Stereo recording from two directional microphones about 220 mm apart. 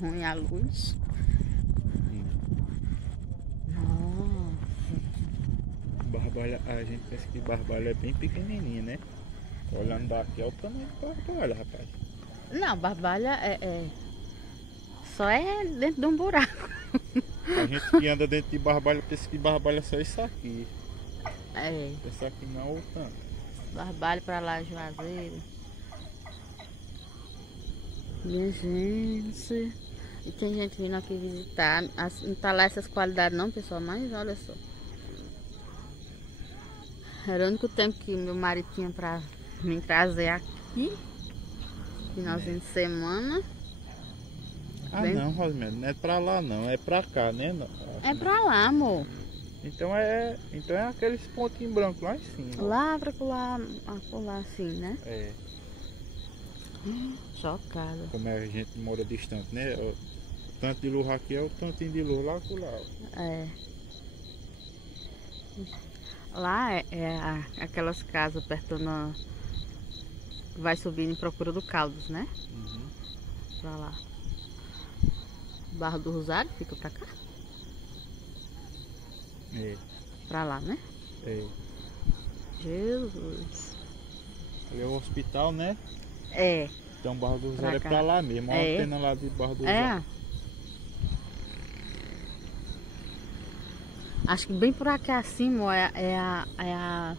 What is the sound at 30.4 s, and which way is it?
A woman's voice, 20° left (ahead or behind).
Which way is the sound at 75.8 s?
15° left (ahead or behind).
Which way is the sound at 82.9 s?
10° right (ahead or behind).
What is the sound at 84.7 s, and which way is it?
Speech, 40° right (ahead or behind).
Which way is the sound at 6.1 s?
45° left (ahead or behind).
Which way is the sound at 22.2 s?
40° right (ahead or behind).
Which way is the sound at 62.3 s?
30° right (ahead or behind).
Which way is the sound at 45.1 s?
40° right (ahead or behind).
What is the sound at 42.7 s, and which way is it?
Speech, 15° left (ahead or behind).